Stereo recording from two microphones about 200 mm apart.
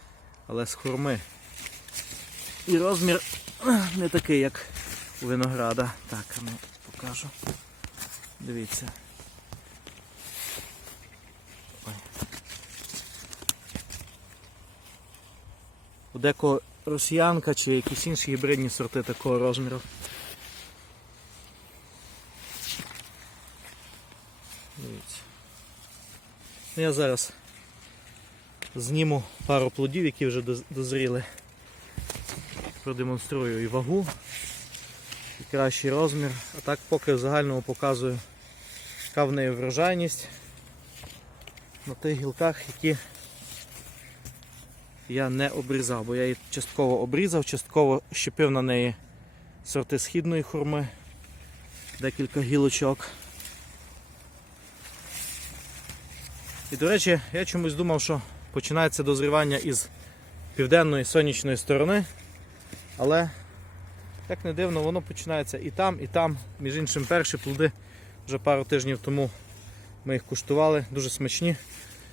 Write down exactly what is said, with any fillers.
але з хурми. І розмір не такий, як у винограда. Так, а ну покажу. Дивіться. Ой. У декого росіянка чи якісь інші гібридні сорти такого розміру. Дивіться. Я зараз зніму пару плодів, які вже дозріли. Продемонструю і вагу, і кращий розмір. А так поки в загальному показую, яка в неї врожайність на тих гілках, які я не обрізав. Бо я її частково обрізав, частково щепив на неї сорти східної хурми, декілька гілочок. І, до речі, я чомусь думав, що починається дозрівання із південної сонячної сторони, але, як не дивно, воно починається і там, і там. Між іншим, перші плоди вже пару тижнів тому ми їх куштували, дуже смачні.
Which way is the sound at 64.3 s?
5° right (ahead or behind).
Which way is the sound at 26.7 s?
Centre (ahead or behind).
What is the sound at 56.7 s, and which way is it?
Speech, centre (ahead or behind).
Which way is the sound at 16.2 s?
25° right (ahead or behind).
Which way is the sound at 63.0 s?
15° right (ahead or behind).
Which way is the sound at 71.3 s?
15° right (ahead or behind).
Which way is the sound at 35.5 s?
15° right (ahead or behind).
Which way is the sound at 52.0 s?
5° right (ahead or behind).